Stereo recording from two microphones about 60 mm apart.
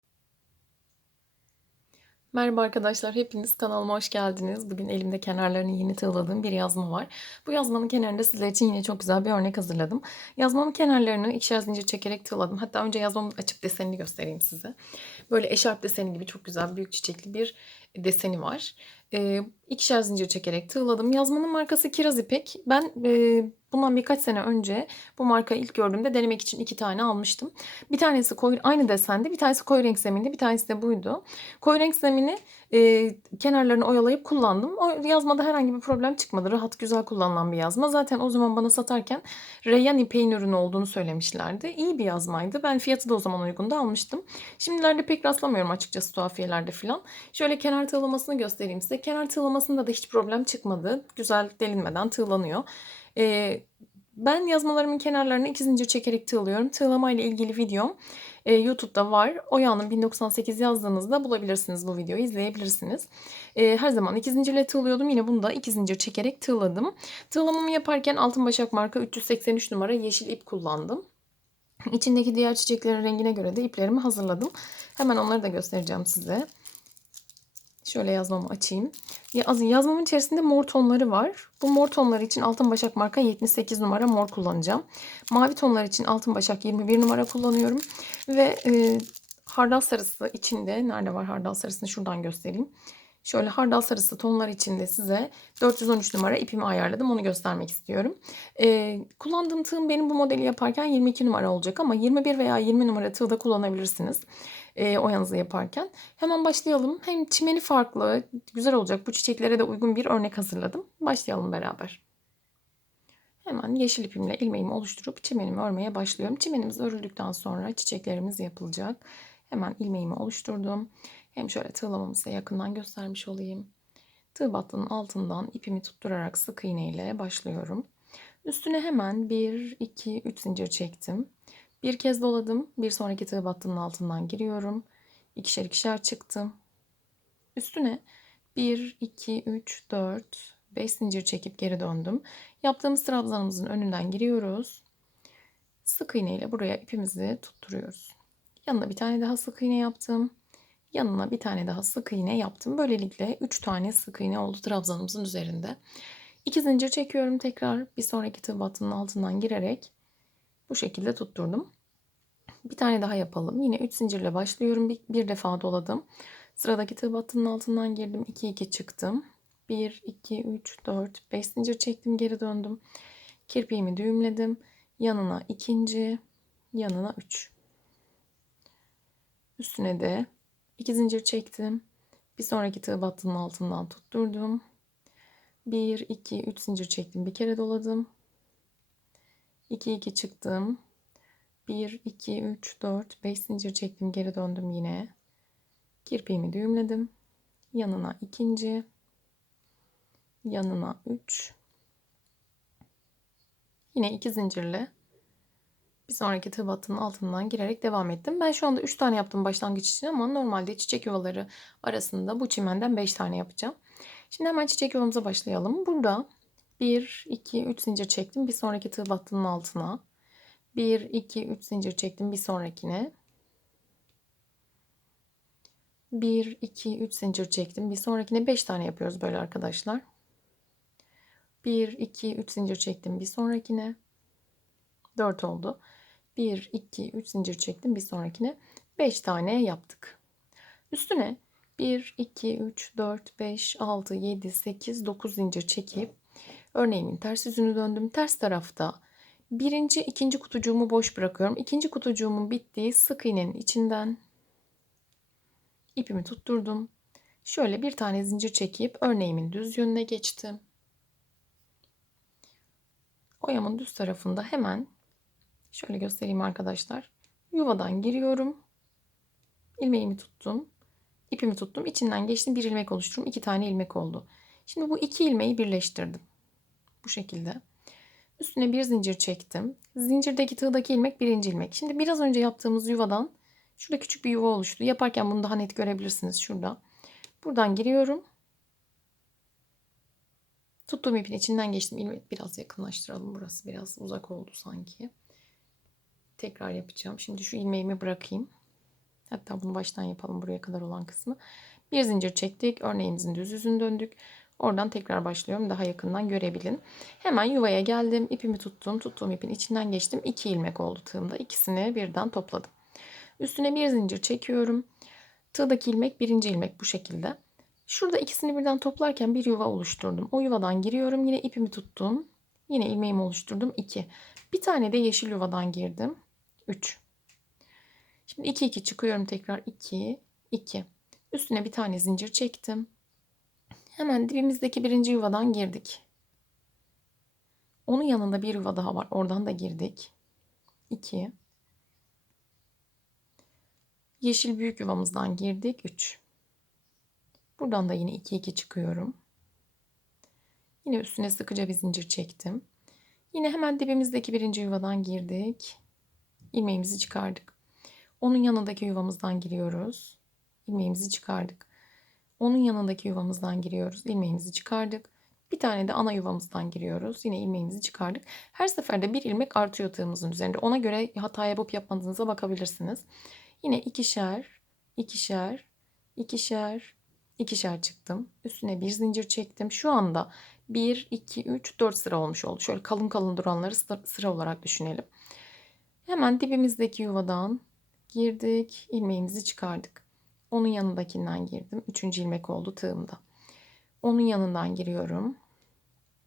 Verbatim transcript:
Merhaba arkadaşlar, hepiniz kanalıma hoş geldiniz. Bugün elimde kenarlarını yeni tığladığım bir yazma var. Bu yazmanın kenarında sizler için yine çok güzel bir örnek hazırladım. Yazmamın kenarlarını ikişer zincir çekerek tığladım. Hatta önce yazmamın açık desenini göstereyim size. Böyle eşarp deseni gibi çok güzel büyük çiçekli bir deseni var. E, ikişer zincir çekerek tığladım. Yazmanın markası Kiraz İpek. Ben e, bundan birkaç sene önce bu markayı ilk gördüğümde denemek için iki tane almıştım. Bir tanesi koyu, aynı desende, bir tanesi koyu renk zeminde, bir tanesi de buydu. Koyu renk zemini e, kenarlarını oyalayıp kullandım. O yazmada herhangi bir problem çıkmadı. Rahat, güzel kullanılan bir yazma. Zaten o zaman bana satarken Reyyan İpek'in ürünü olduğunu söylemişlerdi. İyi bir yazmaydı. Ben fiyatı da o zaman uygun da almıştım. Şimdilerde pek rastlamıyorum açıkçası tuhafiyelerde falan. Şöyle kenar tığlamasını göstereyim size. Kenar tığlamasında da hiç problem çıkmadı. Güzel delinmeden tığlanıyor. Ee, ben yazmalarımın kenarlarını iki zincir çekerek tığlıyorum. Tığlama ile ilgili videom e, YouTube'da var. Oya'nın bin doksan sekiz yazdığınızda bulabilirsiniz, bu videoyu izleyebilirsiniz. E, her zaman iki zincirle tığlıyordum. Yine bunu da iki zincir çekerek tığladım. Tığlamamı yaparken Altın Başak marka üç yüz seksen üç numara yeşil ip kullandım. İçindeki diğer çiçeklerin rengine göre de iplerimi hazırladım. Hemen onları da göstereceğim size. Şöyle yazmamı açayım. Yazmamın içerisinde mor tonları var. Bu mor tonları için Altın Başak marka yetmiş sekiz numara mor kullanacağım. Mavi tonlar için Altın Başak yirmi bir numara kullanıyorum. Ve e, hardal sarısı içinde, nerede var hardal sarısını şuradan göstereyim. Şöyle hardal sarısı tonlar içinde size dört yüz on üç numara ipimi ayarladım. Onu göstermek istiyorum. Ee, kullandığım tığım benim bu modeli yaparken yirmi iki numara olacak ama yirmi bir veya yirmi numara tığ da kullanabilirsiniz. Ee, oyanızı yaparken. Hemen başlayalım. Hem çimeni farklı, güzel olacak. Bu çiçeklere de uygun bir örnek hazırladım. Başlayalım beraber. Hemen yeşil ipimle ilmeğimi oluşturup çimenimi örmeye başlıyorum. Çimenimiz örüldükten sonra çiçeklerimiz yapılacak. Hemen ilmeğimi oluşturdum. Hem şöyle tığlamamı size yakından göstermiş olayım. Tığ battının altından ipimi tutturarak sık iğne ile başlıyorum. Üstüne hemen bir, iki, üç zincir çektim. Bir kez doladım. Bir sonraki tığ battının altından giriyorum. İkişer ikişer çıktım. Üstüne bir, iki, üç, dört, beş zincir çekip geri döndüm. Yaptığımız trabzanımızın önünden giriyoruz. Sık iğne ile buraya ipimizi tutturuyoruz. Yanına bir tane daha sık iğne yaptım. Yanına bir tane daha sık iğne yaptım. Böylelikle üç tane sık iğne oldu trabzanımızın üzerinde. iki zincir çekiyorum tekrar. Bir sonraki tığ battının altından girerek bu şekilde tutturdum. Bir tane daha yapalım. Yine üç zincirle başlıyorum. Bir, bir defa doladım. Sıradaki tığ battının altından girdim. iki iki çıktım. bir, iki, üç, dört, beş zincir çektim. Geri döndüm. Kirpiğimi düğümledim. Yanına ikinci, yanına üç. Üstüne de iki zincir çektim. Bir sonraki tığ battının altından tutturdum. bir, iki, üç zincir çektim. Bir kere doladım. iki iki çıktım. bir, iki, üç, dört, beş zincir çektim. Geri döndüm yine. Kirpiğimi düğümledim. Yanına ikinci, Yanına üç. Yine iki zincirle bir sonraki tığ battının altından girerek devam ettim. Ben şu anda üç tane yaptım başlangıç için ama normalde çiçek yuvaları arasında bu çimenden beş tane yapacağım. Şimdi hemen çiçek yuvamıza başlayalım. Burada bir, iki, üç zincir çektim. Bir sonraki tığ battının altına. bir, iki, üç zincir çektim. Bir sonrakine. bir, iki, üç zincir çektim. Bir sonrakine beş tane yapıyoruz böyle arkadaşlar. bir, iki, üç zincir çektim. Bir sonrakine. dört oldu. bir, iki, üç zincir çektim. Bir sonrakine beş tane yaptık. Üstüne bir, iki, üç, dört, beş, altı, yedi, sekiz, dokuz zincir çekip örneğimin ters yüzünü döndüm. Ters tarafta birinci, ikinci kutucuğumu boş bırakıyorum. İkinci kutucuğumun bittiği sık iğnenin içinden ipimi tutturdum. Şöyle bir tane zincir çekip örneğimin düz yönüne geçtim. Oyamın düz tarafında hemen şöyle göstereyim arkadaşlar. Yuvadan giriyorum. İlmeğimi tuttum. İpimi tuttum. İçinden geçtim. Bir ilmek oluştururum. İki tane ilmek oldu. Şimdi bu iki ilmeği birleştirdim. Bu şekilde. Üstüne bir zincir çektim. Zincirdeki tığdaki ilmek birinci ilmek. Şimdi biraz önce yaptığımız yuvadan şurada küçük bir yuva oluştu. Yaparken bunu daha net görebilirsiniz şurada. Buradan giriyorum. Tuttuğum ipin içinden geçtim. İlmek biraz yakınlaştıralım. Burası biraz uzak oldu sanki. Tekrar yapacağım. Şimdi şu ilmeğimi bırakayım. Hatta bunu baştan yapalım, buraya kadar olan kısmı. Bir zincir çektik. Örneğimizin düz yüzünü döndük. Oradan tekrar başlıyorum. Daha yakından görebilin. Hemen yuvaya geldim. İpimi tuttum. Tuttuğum ipin içinden geçtim. iki ilmek oldu tığımda. İkisini birden topladım. Üstüne bir zincir çekiyorum. Tığdaki ilmek birinci ilmek bu şekilde. Şurada ikisini birden toplarken bir yuva oluşturdum. O yuvadan giriyorum. Yine ipimi tuttum. Yine ilmeğimi oluşturdum. iki. Bir tane de yeşil yuvadan girdim. üç. Şimdi iki iki çıkıyorum tekrar. iki, iki. Üstüne bir tane zincir çektim. Hemen dibimizdeki birinci yuvadan girdik. Onun yanında bir yuva daha var. Oradan da girdik. iki. Yeşil büyük yuvamızdan girdik. üç. Buradan da yine iki iki çıkıyorum. Yine üstüne sıkıca bir zincir çektim. Yine hemen dibimizdeki birinci yuvadan girdik. İlmeğimizi çıkardık. Onun yanındaki yuvamızdan giriyoruz. İlmeğimizi çıkardık. Onun yanındaki yuvamızdan giriyoruz. İlmeğimizi çıkardık. Bir tane de ana yuvamızdan giriyoruz. Yine ilmeğimizi çıkardık. Her seferde bir ilmek artıyor tığımızın üzerinde. Ona göre hata yapıp yapmadığınıza bakabilirsiniz. Yine ikişer, ikişer, ikişer, ikişer çıktım. Üstüne bir zincir çektim. Şu anda bir, iki, üç, dört sıra olmuş oldu. Şöyle kalın kalın duranları sıra olarak düşünelim. Hemen dibimizdeki yuvadan girdik. İlmeğimizi çıkardık. Onun yanındakinden girdim. Üçüncü ilmek oldu tığımda. Onun yanından giriyorum.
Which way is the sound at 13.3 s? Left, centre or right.
Centre.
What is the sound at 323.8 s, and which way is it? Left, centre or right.
A woman's voice, left.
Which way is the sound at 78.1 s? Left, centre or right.
Left.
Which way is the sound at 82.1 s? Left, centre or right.
Left.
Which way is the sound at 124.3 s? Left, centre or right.
Left.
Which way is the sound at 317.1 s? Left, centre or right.
Left.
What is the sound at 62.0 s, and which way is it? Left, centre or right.
A woman's voice, left.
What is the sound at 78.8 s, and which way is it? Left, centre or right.
Speech, left.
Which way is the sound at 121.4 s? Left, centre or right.
Left.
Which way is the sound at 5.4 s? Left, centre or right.
Left.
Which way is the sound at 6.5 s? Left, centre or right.
Left.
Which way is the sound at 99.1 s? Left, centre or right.
Centre.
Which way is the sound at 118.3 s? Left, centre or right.
Left.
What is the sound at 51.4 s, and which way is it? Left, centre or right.
A woman's voice, left.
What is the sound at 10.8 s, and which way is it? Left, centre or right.
Speech, left.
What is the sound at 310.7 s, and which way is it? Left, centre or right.
A woman's voice, left.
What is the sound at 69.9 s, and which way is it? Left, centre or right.
Speech, left.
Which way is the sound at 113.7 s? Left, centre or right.
Left.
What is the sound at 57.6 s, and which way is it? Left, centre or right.
A woman's voice, left.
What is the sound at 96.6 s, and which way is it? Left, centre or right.
Speech, centre.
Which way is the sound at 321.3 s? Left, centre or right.
Left.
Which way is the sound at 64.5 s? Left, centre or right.
Left.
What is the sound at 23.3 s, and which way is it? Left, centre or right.
Speech, left.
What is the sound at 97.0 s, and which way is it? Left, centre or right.
Speech, centre.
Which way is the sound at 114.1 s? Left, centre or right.
Centre.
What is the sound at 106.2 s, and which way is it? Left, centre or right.
Speech, left.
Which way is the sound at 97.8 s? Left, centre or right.
Left.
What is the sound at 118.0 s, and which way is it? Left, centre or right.
Speech, left.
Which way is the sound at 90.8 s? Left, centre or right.
Centre.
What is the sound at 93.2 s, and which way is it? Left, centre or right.
Speech, left.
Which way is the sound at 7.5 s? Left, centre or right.
Left.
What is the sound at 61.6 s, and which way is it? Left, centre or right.
Speech, left.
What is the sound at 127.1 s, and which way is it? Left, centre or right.
Speech, left.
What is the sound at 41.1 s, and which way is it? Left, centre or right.
Speech, centre.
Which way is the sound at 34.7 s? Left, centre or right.
Left.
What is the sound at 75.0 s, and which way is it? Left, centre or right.
A woman's voice, left.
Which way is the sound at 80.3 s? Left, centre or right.
Left.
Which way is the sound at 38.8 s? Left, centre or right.
Left.